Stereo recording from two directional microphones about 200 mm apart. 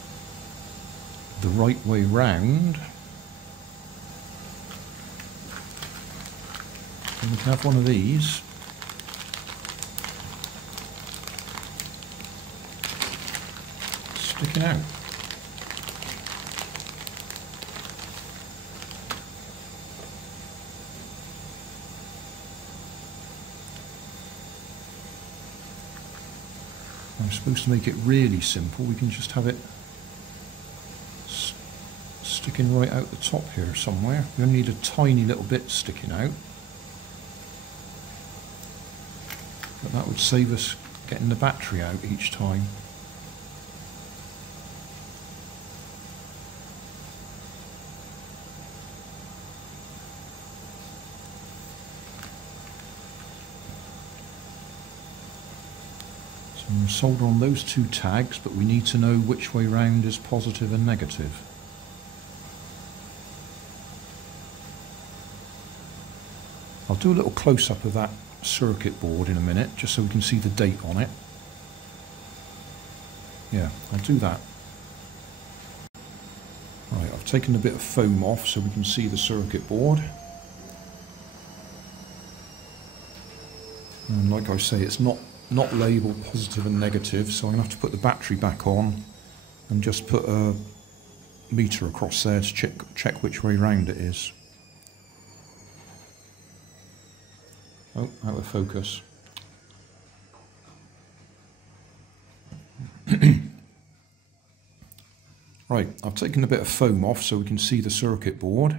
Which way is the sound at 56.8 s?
55° right (ahead or behind).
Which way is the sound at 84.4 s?
50° right (ahead or behind).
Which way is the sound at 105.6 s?
45° right (ahead or behind).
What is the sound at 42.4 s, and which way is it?
Speech, 45° right (ahead or behind).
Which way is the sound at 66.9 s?
50° right (ahead or behind).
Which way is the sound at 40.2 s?
55° right (ahead or behind).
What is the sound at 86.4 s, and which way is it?
Speech, 55° right (ahead or behind).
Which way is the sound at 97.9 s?
30° right (ahead or behind).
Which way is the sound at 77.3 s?
40° right (ahead or behind).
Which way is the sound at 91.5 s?
50° right (ahead or behind).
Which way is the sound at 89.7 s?
50° right (ahead or behind).